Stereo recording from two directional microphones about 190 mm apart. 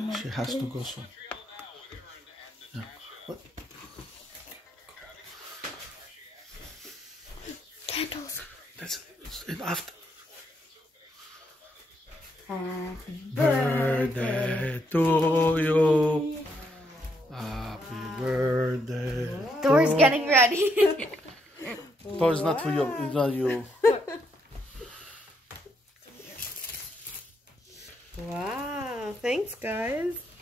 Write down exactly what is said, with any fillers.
She has to go soon. Yeah. What? Candles. That's it after. Happy birthday to you. Happy birthday. Thor's getting ready. Thor's not for you. It's not you. Wow. Thanks, guys.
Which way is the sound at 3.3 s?
Centre (ahead or behind).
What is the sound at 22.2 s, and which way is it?
Speech, 5° left (ahead or behind).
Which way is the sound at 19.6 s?
5° right (ahead or behind).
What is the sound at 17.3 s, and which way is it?
Mantra, centre (ahead or behind).